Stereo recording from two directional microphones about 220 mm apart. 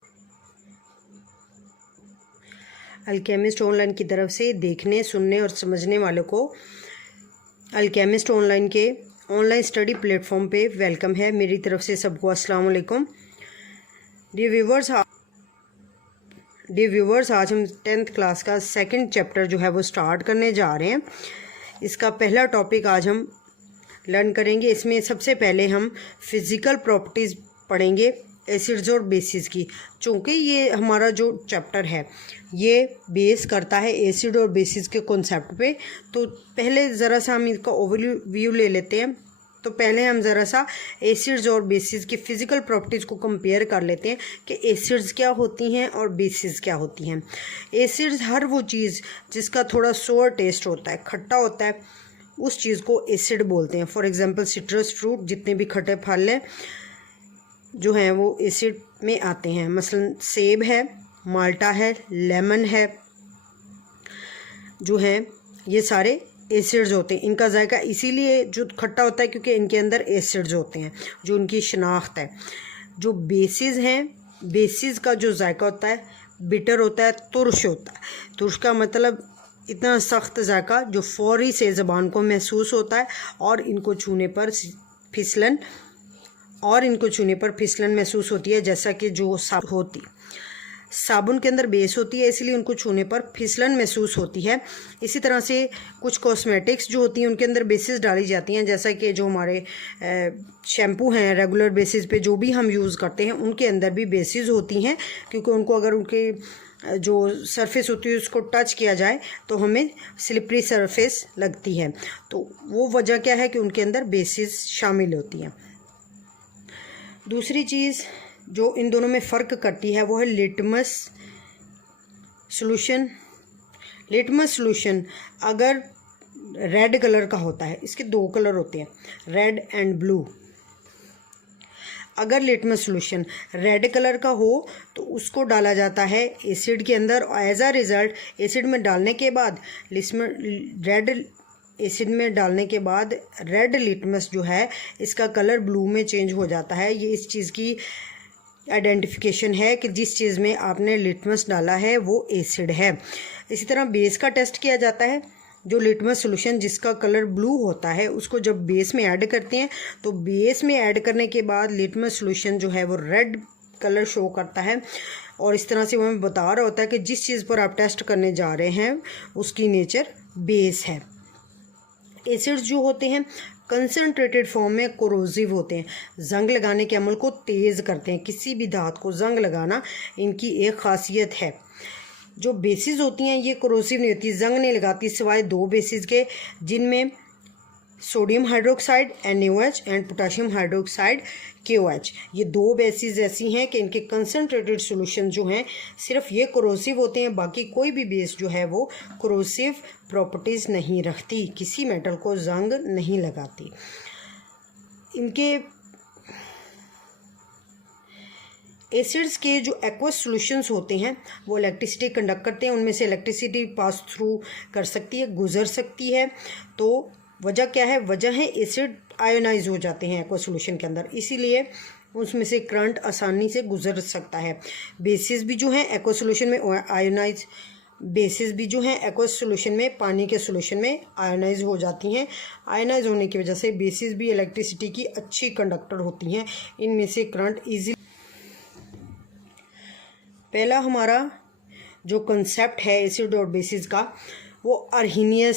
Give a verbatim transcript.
Alchemist online की तरफ से देखने, सुनने और समझने वालों को अल्केमिस्ट ऑनलाइन के ऑनलाइन स्टडी प्लेटफॉर्म पे वेलकम है। मेरी तरफ से सबको अस्सलाम वालेकुम। डियर व्यूवर्स डियर व्यूवर्स आज हम टेंथ क्लास का सेकंड चैप्टर जो है वो स्टार्ट करने जा रहे हैं। इसका पहला टॉपिक आज हम लर्न करेंगे। इसमें सबसे पहले हम फिज़िकल प्रॉपर्टीज़ पढ़ेंगे एसिड्स और बेसिस की। चूँकि ये हमारा जो चैप्टर है ये बेस करता है एसिड और बेसिस के कॉन्सेप्ट पे, तो पहले ज़रा सा हम इसका ओवरव्यू ले लेते हैं। तो पहले हम ज़रा सा एसिड्स और बेसिस की फ़िज़िकल प्रॉपर्टीज़ को कंपेयर कर लेते हैं कि एसिड्स क्या होती हैं और बेसिस क्या होती हैं। एसिड्स हर वो चीज़ जिसका थोड़ा सोर टेस्ट होता है, खट्टा होता है, उस चीज़ को एसिड बोलते हैं। फॉर एग्ज़ाम्पल सिट्रस फ्रूट, जितने भी खट्टे फल हैं जो हैं वो एसिड में आते हैं। मसलन सेब है, माल्टा है, लेमन है, जो हैं ये सारे एसिड्स होते हैं। इनका जायका इसीलिए जो खट्टा होता है क्योंकि इनके अंदर एसिड्स होते हैं, जो उनकी शनाख्त है। जो बेसिस हैं, बेसिस का जो जायका होता है बिटर होता है, तुर्श होता है। तुर्श का मतलब इतना सख्त जायका जो फौरी से ज़बान को महसूस होता है और इनको छूने पर फिसलन और इनको छूने पर फिसलन महसूस होती है, जैसा कि जो साबुन होती साबुन के अंदर बेस होती है, इसलिए उनको छूने पर फिसलन महसूस होती है। इसी तरह से कुछ कॉस्मेटिक्स जो होती हैं उनके अंदर बेसिस डाली जाती हैं, जैसा कि जो हमारे शैम्पू हैं रेगुलर बेसिस पे जो भी हम यूज़ करते हैं उनके अंदर भी बेसिस होती हैं, क्योंकि उनको अगर उनके जो सरफेस होती है उसको टच किया जाए तो हमें स्लिपरी सरफेस लगती है। तो वो वजह क्या है कि उनके अंदर बेसिस शामिल होती हैं। दूसरी चीज़ जो इन दोनों में फ़र्क करती है वो है लिटमस सॉल्यूशन। लिटमस सॉल्यूशन अगर रेड कलर का होता है, इसके दो कलर होते हैं, रेड एंड ब्लू। अगर लिटमस सॉल्यूशन रेड कलर का हो तो उसको डाला जाता है एसिड के अंदर, और एज अ रिज़ल्ट एसिड में डालने के बाद रेड एसिड में डालने के बाद रेड लिटमस जो है इसका कलर ब्लू में चेंज हो जाता है। ये इस चीज़ की आइडेंटिफिकेशन है कि जिस चीज़ में आपने लिटमस डाला है वो एसिड है। इसी तरह बेस का टेस्ट किया जाता है। जो लिटमस सॉल्यूशन जिसका कलर ब्लू होता है उसको जब बेस में ऐड करते हैं तो बेस में ऐड करने के बाद लिटमस सॉल्यूशन जो है वो रेड कलर शो करता है, और इस तरह से वो हमें बता रहा होता है कि जिस चीज़ पर आप टेस्ट करने जा रहे हैं उसकी नेचर बेस है। एसिड्स जो होते हैं कंसनट्रेटेड फॉर्म में कोरोसिव होते हैं, जंग लगाने के अमल को तेज़ करते हैं। किसी भी धात को जंग लगाना इनकी एक ख़ासियत है। जो बेसिस होती हैं ये कोरोसिव नहीं होती, जंग नहीं लगाती, सिवाय दो बेसिस के, जिनमें sodium hydroxide N A O H and potassium hydroxide के ओ एच। ये दो बेसिस ऐसी हैं कि इनके कंसनट्रेटेड सॉल्यूशन जो हैं सिर्फ ये कोरोसिव होते हैं, बाकी कोई भी बेस जो है वो कोरोसिव प्रॉपर्टीज़ नहीं रखती, किसी मेटल को जंग नहीं लगाती। इनके एसिड्स के जो एक्वस सॉल्यूशंस होते हैं वो इलेक्ट्रिसिटी कंडक्ट करते हैं, उनमें से इलेक्ट्रिसिटी पास थ्रू कर सकती है, गुजर सकती है। तो वजह क्या है? वजह है एसिड आयोनाइज हो जाते हैं एक्वा सॉल्यूशन के अंदर, इसीलिए उसमें से करंट आसानी से गुजर सकता है। बेसिस भी जो हैं एक्वा सॉल्यूशन में आयोनाइज बेसिस भी जो हैं एक्वा सॉल्यूशन में पानी के सॉल्यूशन में आयोनाइज हो जाती हैं। आयोनाइज होने की वजह से बेसिस भी इलेक्ट्रिसिटी की अच्छी कंडक्टर होती हैं, इनमें से करंट ईजी। पहला हमारा जो कंसेप्ट है एसिड और बेसिस का वो अर्हीनियस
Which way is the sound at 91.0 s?
60° left (ahead or behind).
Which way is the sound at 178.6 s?
55° left (ahead or behind).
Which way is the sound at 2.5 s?
55° left (ahead or behind).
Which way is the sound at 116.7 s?
55° left (ahead or behind).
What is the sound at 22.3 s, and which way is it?
Speech, 55° left (ahead or behind).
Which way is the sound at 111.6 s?
60° left (ahead or behind).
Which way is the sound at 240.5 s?
55° left (ahead or behind).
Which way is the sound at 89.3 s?
55° left (ahead or behind).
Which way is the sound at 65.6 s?
55° left (ahead or behind).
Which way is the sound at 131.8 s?
55° left (ahead or behind).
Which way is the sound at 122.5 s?
55° left (ahead or behind).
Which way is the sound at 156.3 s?
55° left (ahead or behind).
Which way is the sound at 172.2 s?
55° left (ahead or behind).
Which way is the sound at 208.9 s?
55° left (ahead or behind).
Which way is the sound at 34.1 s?
35° left (ahead or behind).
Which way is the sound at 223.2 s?
55° left (ahead or behind).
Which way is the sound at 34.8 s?
50° left (ahead or behind).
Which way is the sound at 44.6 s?
55° left (ahead or behind).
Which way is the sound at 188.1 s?
55° left (ahead or behind).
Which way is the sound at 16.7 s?
50° left (ahead or behind).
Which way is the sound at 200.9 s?
60° left (ahead or behind).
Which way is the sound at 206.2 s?
55° left (ahead or behind).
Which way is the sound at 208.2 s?
60° left (ahead or behind).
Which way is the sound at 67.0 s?
60° left (ahead or behind).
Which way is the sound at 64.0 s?
60° left (ahead or behind).